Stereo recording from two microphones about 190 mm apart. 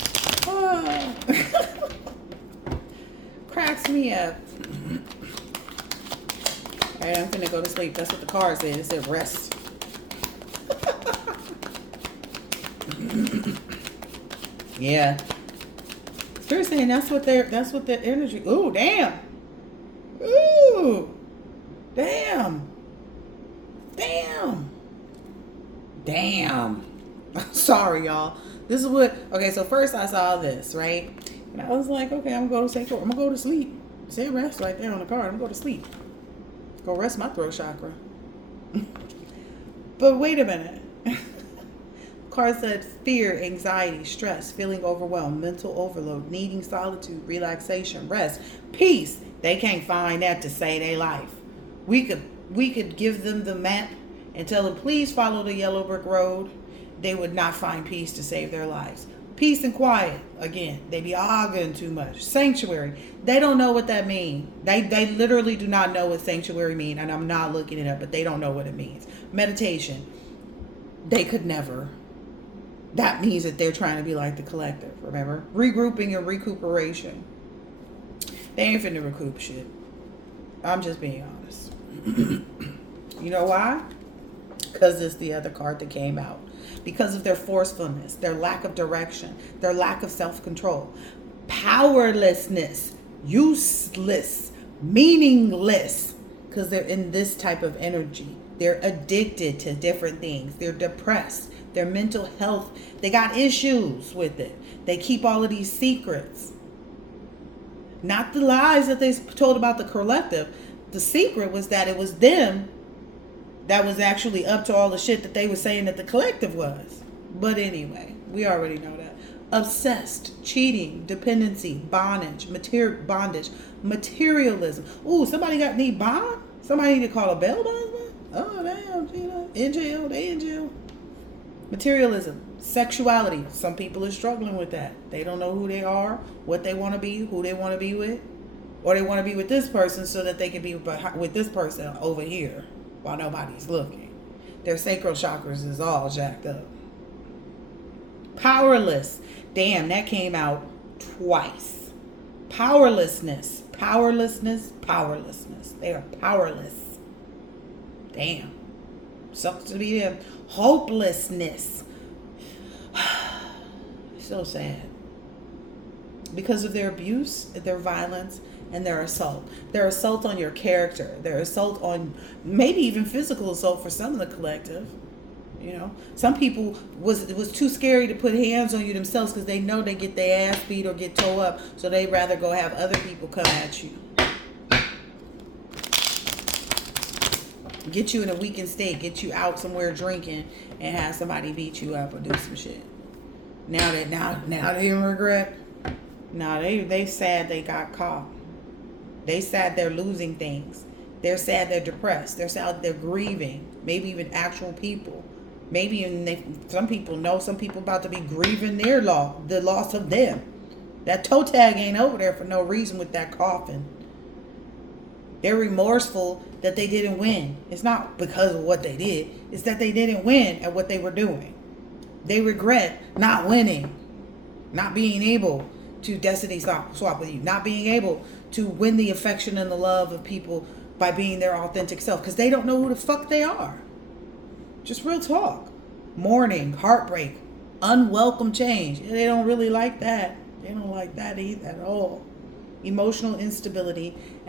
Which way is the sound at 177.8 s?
35° right (ahead or behind).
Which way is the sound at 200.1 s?
35° right (ahead or behind).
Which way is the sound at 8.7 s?
30° right (ahead or behind).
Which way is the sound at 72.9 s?
25° right (ahead or behind).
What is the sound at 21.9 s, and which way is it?
Speech, 35° right (ahead or behind).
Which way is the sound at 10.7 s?
30° right (ahead or behind).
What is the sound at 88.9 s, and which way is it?
A woman's voice, 30° right (ahead or behind).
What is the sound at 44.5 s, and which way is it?
A man's voice, 30° right (ahead or behind).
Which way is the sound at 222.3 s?
30° right (ahead or behind).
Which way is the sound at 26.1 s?
30° right (ahead or behind).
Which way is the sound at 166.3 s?
35° right (ahead or behind).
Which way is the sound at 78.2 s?
30° right (ahead or behind).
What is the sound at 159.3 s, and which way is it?
A woman's voice, 35° right (ahead or behind).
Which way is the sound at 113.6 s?
35° right (ahead or behind).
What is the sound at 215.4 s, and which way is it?
A woman's voice, 30° right (ahead or behind).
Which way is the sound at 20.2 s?
35° right (ahead or behind).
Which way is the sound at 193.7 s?
25° right (ahead or behind).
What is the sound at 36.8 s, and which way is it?
Speech, 30° right (ahead or behind).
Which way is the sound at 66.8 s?
35° right (ahead or behind).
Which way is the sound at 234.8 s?
30° right (ahead or behind).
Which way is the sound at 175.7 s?
35° right (ahead or behind).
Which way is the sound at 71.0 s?
25° right (ahead or behind).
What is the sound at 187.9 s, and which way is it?
A woman's voice, 30° right (ahead or behind).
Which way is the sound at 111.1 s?
35° right (ahead or behind).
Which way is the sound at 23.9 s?
35° right (ahead or behind).